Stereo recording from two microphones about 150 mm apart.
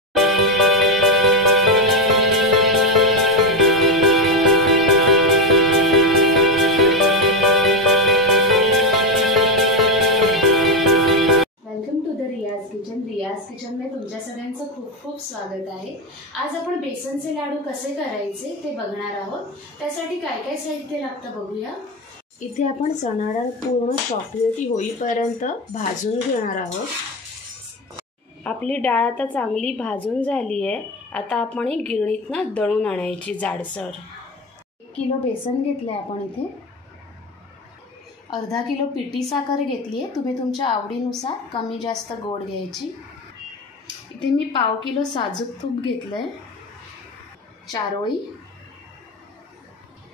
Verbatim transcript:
Kitchen रियाज kitchen में तुमच्या सगळ्यांचं खूप खूप स्वागत आहे। आज आपण बेसनचे लाडू कसे करायचे ते बघणार आहोत। त्यासाठी काय काय साहित्य लागतं बघूया। इथे आपण चणा डाळ पूर्ण चॉकलेटी होईपर्यंत भाजून घेणार आहोत। आपली डाळ आता चांगली भाजून झाली आहे। आता आपण ही गिरणीतनं दळून आणायची जाडसर। एक किलो बेसन घेतलंय आपण इथे। अर्धा किलो पिठी साखर घेतली आहे। तुम्ही तुमच्या आवडीनुसार कमी जास्त गोड घ्यायची। इथे मी पाव किलो साजूक तूप घेतलंय। चारोळी,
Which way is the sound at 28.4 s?
10° left (ahead or behind).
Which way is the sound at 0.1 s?
Centre (ahead or behind).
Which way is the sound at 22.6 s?
55° left (ahead or behind).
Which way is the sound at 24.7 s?
55° left (ahead or behind).